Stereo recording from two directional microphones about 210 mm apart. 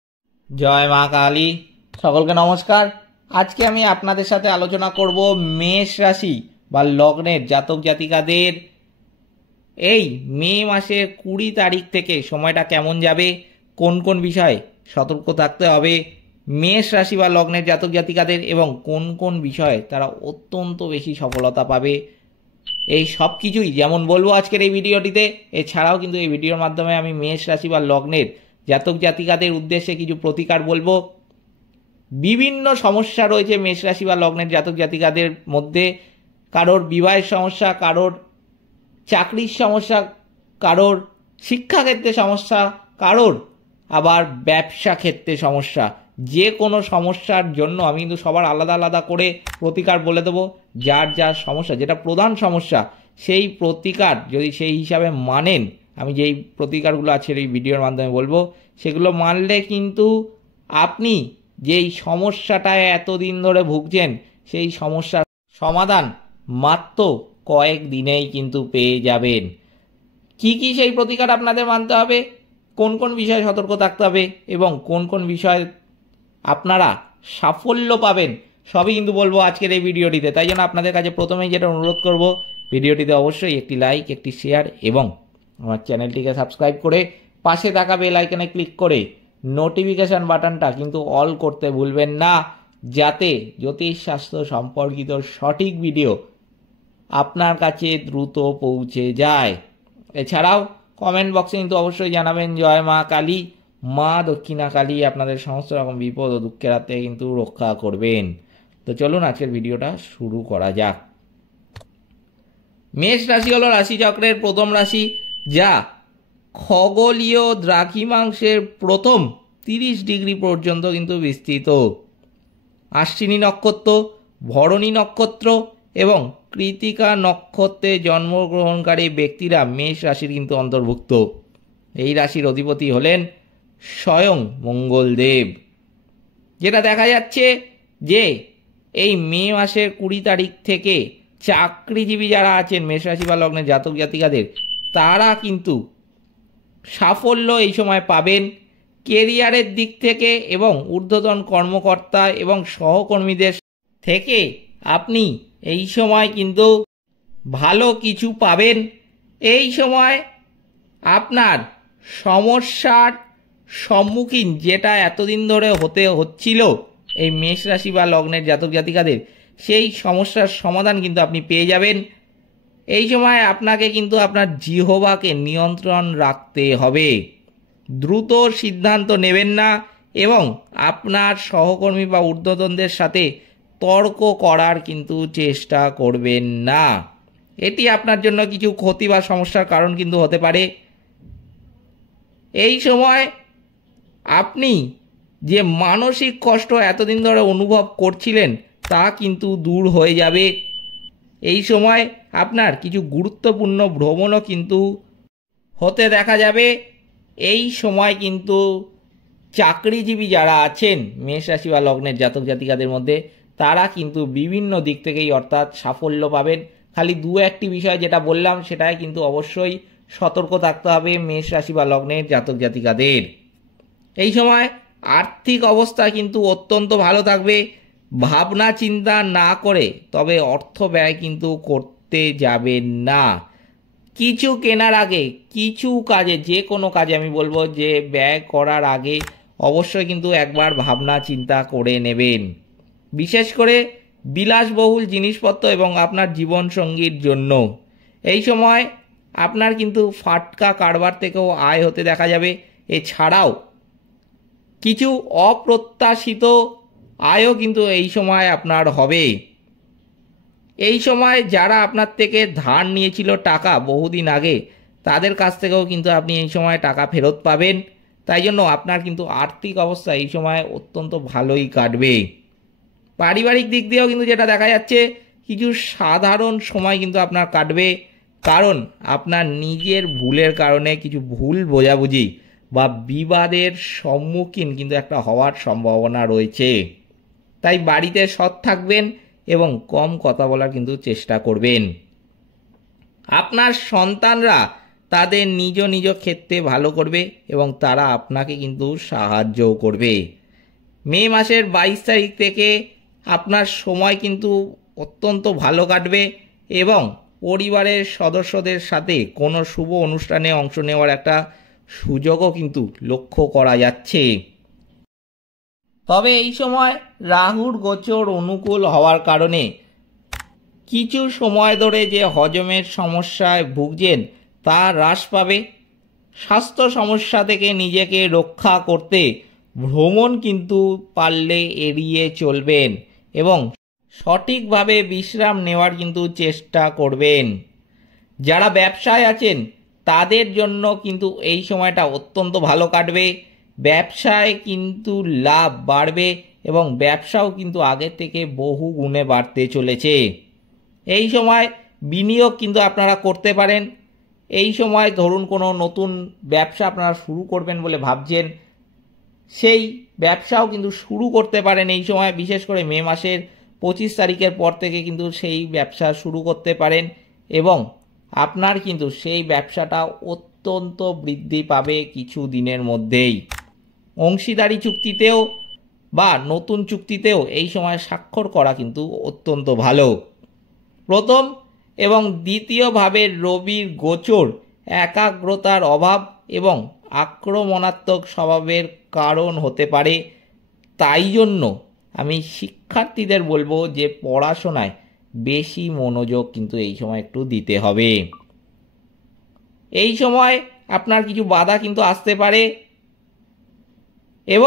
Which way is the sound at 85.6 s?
25° left (ahead or behind).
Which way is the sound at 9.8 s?
40° left (ahead or behind).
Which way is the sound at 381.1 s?
35° left (ahead or behind).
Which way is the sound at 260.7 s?
45° left (ahead or behind).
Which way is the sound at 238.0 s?
30° left (ahead or behind).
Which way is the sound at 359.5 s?
20° left (ahead or behind).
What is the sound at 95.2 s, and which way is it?
A man's voice, 25° left (ahead or behind).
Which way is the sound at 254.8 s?
35° left (ahead or behind).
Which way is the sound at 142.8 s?
35° left (ahead or behind).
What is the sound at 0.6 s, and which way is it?
Speech, 25° left (ahead or behind).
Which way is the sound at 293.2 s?
45° left (ahead or behind).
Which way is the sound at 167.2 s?
40° left (ahead or behind).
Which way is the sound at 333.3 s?
35° left (ahead or behind).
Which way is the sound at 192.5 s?
45° left (ahead or behind).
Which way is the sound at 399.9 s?
30° left (ahead or behind).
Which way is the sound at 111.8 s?
Centre (ahead or behind).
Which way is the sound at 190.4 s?
45° left (ahead or behind).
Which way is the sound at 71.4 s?
30° left (ahead or behind).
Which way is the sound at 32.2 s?
35° left (ahead or behind).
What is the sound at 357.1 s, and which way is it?
Speech, 20° left (ahead or behind).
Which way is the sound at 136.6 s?
40° left (ahead or behind).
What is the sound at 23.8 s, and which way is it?
Speech, 30° left (ahead or behind).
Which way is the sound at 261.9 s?
45° left (ahead or behind).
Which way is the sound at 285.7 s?
40° left (ahead or behind).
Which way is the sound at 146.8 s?
40° left (ahead or behind).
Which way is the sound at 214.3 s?
30° left (ahead or behind).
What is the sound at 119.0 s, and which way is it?
Speech, 45° left (ahead or behind).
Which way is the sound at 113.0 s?
40° left (ahead or behind).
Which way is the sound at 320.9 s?
35° left (ahead or behind).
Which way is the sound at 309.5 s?
45° left (ahead or behind).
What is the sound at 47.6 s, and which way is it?
Speech, 30° left (ahead or behind).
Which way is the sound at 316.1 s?
20° left (ahead or behind).